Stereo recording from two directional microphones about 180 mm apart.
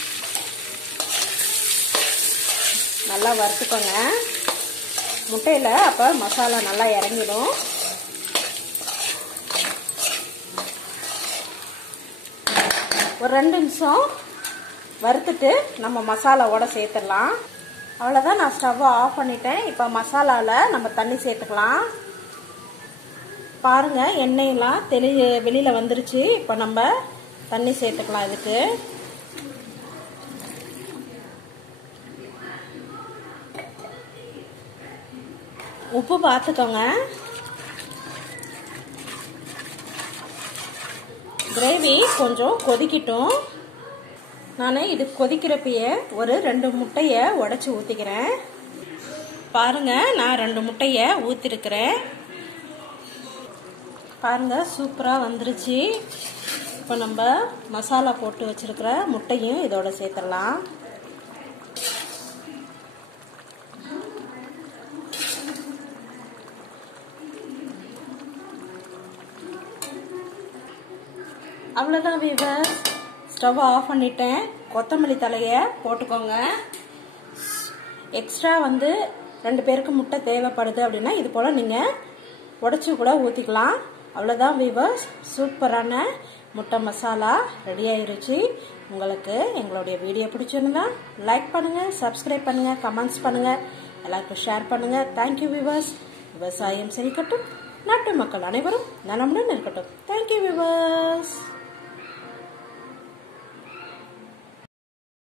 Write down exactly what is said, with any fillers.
நல்லா வறுத்துக்கோங்க. முட்டையில் அப்போ மசாலா நல்லா இறங்கிடும். ஒரு ரெண்டு நிமிஷம் வறுத்துட்டு நம்ம மசாலாவோட சேர்த்துடலாம். அவ்வளோதான், நான் ஸ்டவ்வை ஆஃப் பண்ணிட்டேன். இப்போ மசாலாவில் நம்ம தண்ணி சேர்த்துக்கலாம். பாருங்கள், எண்ணெயெல்லாம் தெளி வெளியில் வந்துருச்சு. இப்போ நம்ம தண்ணி சேர்த்துக்கலாம். இதுக்கு உப்பு பார்த்துக்கோங்க. கிரேவி கொஞ்சம் கொதிக்கட்டும். நான் இது கொதிக்கிறப்பயே ஒரு ரெண்டு முட்டையை உடைச்சி ஊற்றிக்கிறேன். பாருங்கள், நான் ரெண்டு முட்டையை ஊற்றிருக்கிறேன். பாருங்கள், சூப்பராக வந்துருச்சு. இப்போ நம்ம மசாலா போட்டு வச்சுருக்கிற முட்டையும் இதோட சேர்த்துடலாம். அவ்வளோதான் வீவர்ஸ், ஸ்டவ் ஆஃப் பண்ணிட்டேன். கொத்தமல்லி தலையை போட்டுக்கோங்க. எக்ஸ்ட்ரா வந்து ரெண்டு பேருக்கு முட்டை தேவைப்படுது அப்படின்னா இது போல் நீங்கள் உடச்சி கூட ஊற்றிக்கலாம். அவ்வளோதான் வீவர்ஸ், சூப்பரான முட்டை மசாலா ரெடி ஆயிருச்சு. உங்களுக்கு எங்களுடைய வீடியோ பிடிச்சிருந்தா லைக் பண்ணுங்கள், சப்ஸ்கிரைப் பண்ணுங்கள், கமெண்ட்ஸ் பண்ணுங்கள், எல்லாருக்கும் ஷேர் பண்ணுங்கள். Thank you viewers. விவசாயம் செழிக்கட்டும், நாட்டு மக்கள் அனைவரும் நலமுடன் இருக்கட்டும். Thank you viewers.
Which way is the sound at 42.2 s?
20° left (ahead or behind).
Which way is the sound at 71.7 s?
25° left (ahead or behind).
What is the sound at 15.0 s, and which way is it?
A woman's voice, 15° left (ahead or behind).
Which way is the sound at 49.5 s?
Centre (ahead or behind).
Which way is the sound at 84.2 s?
25° left (ahead or behind).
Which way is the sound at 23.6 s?
20° left (ahead or behind).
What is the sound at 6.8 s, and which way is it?
A woman's voice, 15° left (ahead or behind).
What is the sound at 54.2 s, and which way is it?
Speech, 20° left (ahead or behind).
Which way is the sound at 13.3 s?
20° left (ahead or behind).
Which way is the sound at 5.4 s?
15° left (ahead or behind).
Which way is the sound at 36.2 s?
25° left (ahead or behind).